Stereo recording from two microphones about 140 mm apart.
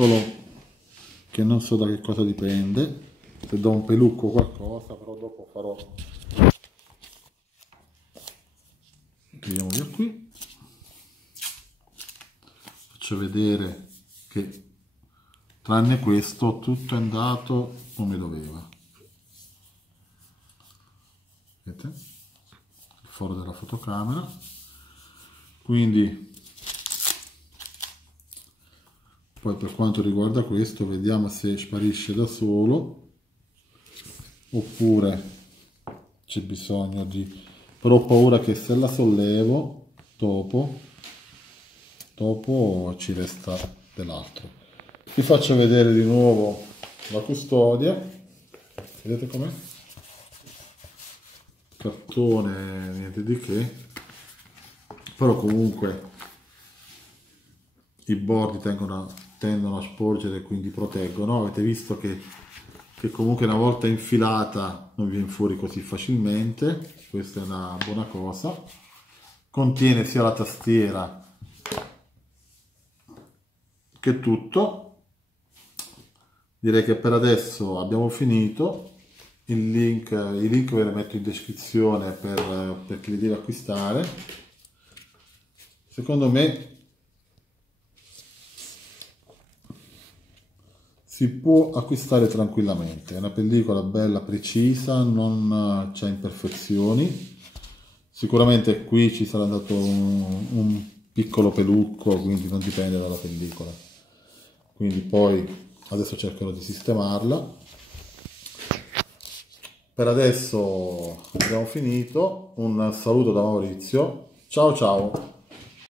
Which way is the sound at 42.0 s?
30° left (ahead or behind).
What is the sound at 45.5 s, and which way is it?
Speech, 40° left (ahead or behind).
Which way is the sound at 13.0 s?
30° left (ahead or behind).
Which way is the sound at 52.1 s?
20° left (ahead or behind).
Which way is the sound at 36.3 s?
40° left (ahead or behind).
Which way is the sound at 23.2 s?
35° left (ahead or behind).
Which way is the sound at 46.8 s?
10° left (ahead or behind).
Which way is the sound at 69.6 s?
15° left (ahead or behind).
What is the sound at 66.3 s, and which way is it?
Speech, 20° left (ahead or behind).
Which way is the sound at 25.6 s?
40° left (ahead or behind).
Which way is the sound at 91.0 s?
20° left (ahead or behind).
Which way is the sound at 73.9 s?
25° left (ahead or behind).